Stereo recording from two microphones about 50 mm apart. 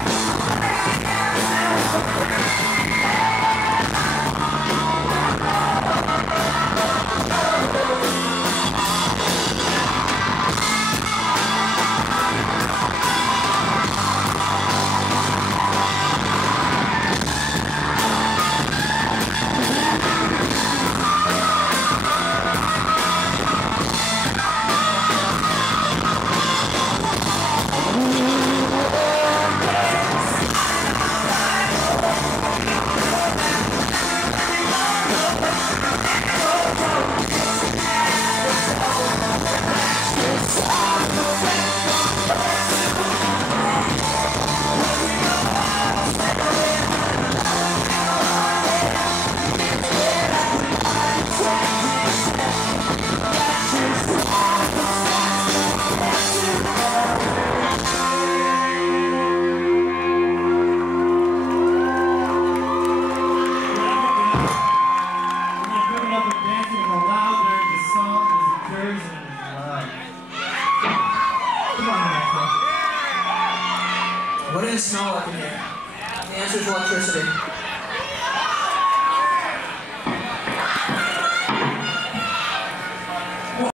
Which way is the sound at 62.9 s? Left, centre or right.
Centre.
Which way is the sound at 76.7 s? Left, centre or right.
Centre.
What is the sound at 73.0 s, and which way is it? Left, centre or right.
Music, centre.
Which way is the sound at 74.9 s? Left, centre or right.
Centre.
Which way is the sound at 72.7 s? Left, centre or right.
Right.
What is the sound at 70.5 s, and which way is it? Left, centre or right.
Music, centre.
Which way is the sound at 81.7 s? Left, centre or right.
Centre.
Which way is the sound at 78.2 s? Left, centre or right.
Centre.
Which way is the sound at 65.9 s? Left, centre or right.
Centre.